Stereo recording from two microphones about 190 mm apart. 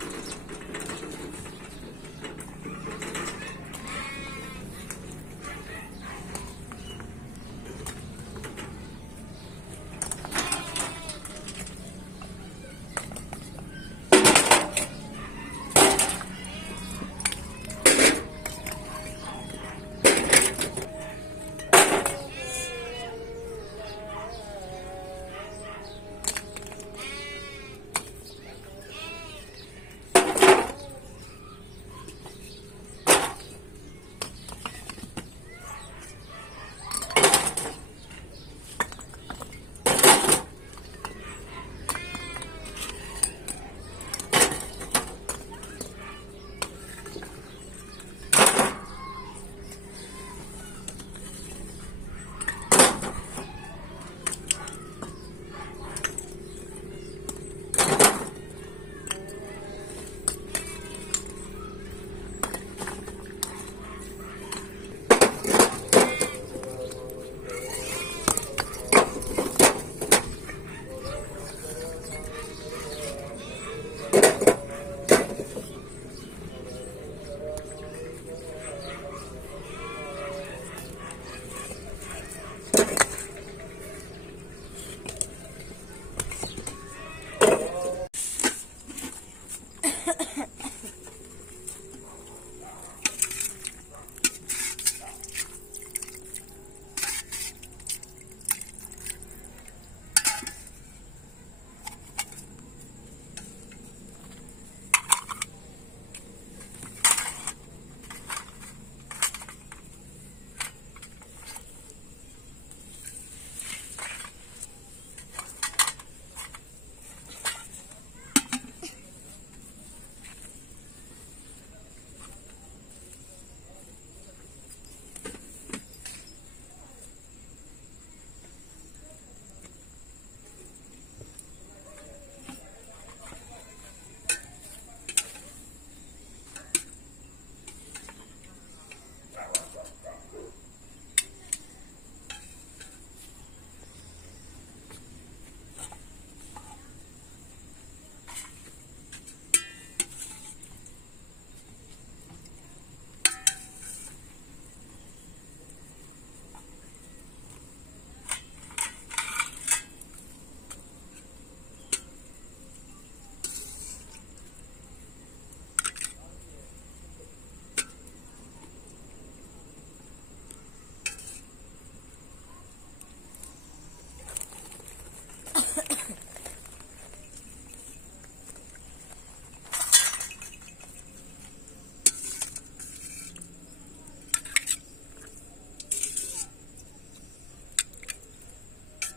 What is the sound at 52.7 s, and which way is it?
Dishes, 5° left (ahead or behind).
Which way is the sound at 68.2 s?
15° right (ahead or behind).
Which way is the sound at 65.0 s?
20° right (ahead or behind).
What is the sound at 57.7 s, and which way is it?
Cash register, centre (ahead or behind).